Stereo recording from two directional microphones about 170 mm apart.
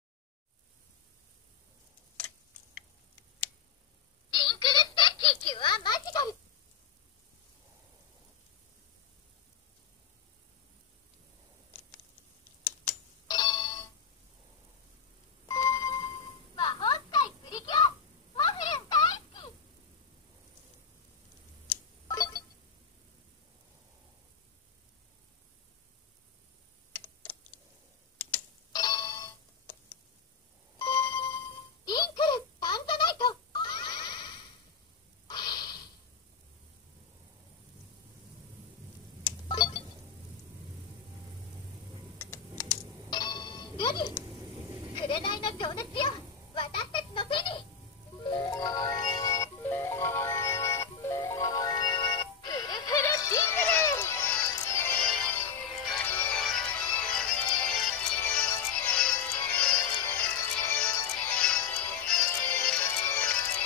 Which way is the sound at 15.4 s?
20° left (ahead or behind).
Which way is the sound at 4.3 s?
30° left (ahead or behind).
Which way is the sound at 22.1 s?
20° left (ahead or behind).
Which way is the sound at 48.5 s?
20° left (ahead or behind).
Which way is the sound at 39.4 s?
25° left (ahead or behind).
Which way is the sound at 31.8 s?
25° left (ahead or behind).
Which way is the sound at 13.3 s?
25° left (ahead or behind).